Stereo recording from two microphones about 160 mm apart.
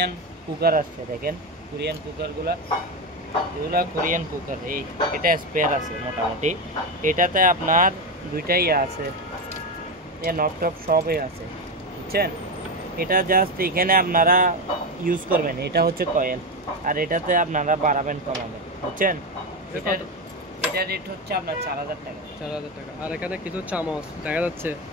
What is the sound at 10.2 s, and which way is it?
Speech, 65° right (ahead or behind).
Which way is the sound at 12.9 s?
65° right (ahead or behind).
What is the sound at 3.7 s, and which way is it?
Speech, 55° right (ahead or behind).